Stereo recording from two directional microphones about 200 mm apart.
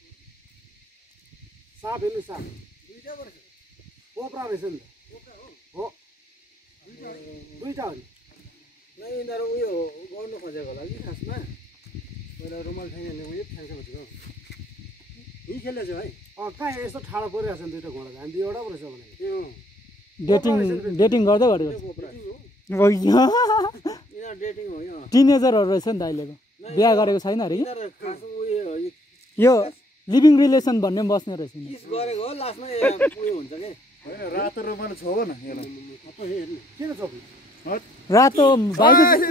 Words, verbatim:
साफ हेर्नु साफ दुईटा पर्छ कोब्रा रहेछ नि हो दुईटा हो नि नै यिनीहरू उयो गर्नु खोजेको होला कि खासमा पहिला रुमाल खाइहाल्ने उयो फ्याङ्सा भनेको यही खेल्दैछ भाइ अँ कहाँ यस्तो ठाडो परिरहेको छ नि दुईवटा घोडा हामी दुईवटा पो रहेछ भने त्यो डेटिङ डेटिङ गर्दै गरेको यिनीहरू डेटिङ हो यो टिनेजरहरू रहेछ नि त अहिलेको बिहा गरेको छैन अरे यो लिभिङ रिलेसन भन्ने बस्ने रहेछ किस गरेको हो लास्टमा उयो हुन्छ के हैन रातो रुमाल छ हो न हेर्नु किन छ रातो बाइक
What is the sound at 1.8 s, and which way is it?
Speech, 10° right (ahead or behind).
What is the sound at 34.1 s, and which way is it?
Speech, 50° left (ahead or behind).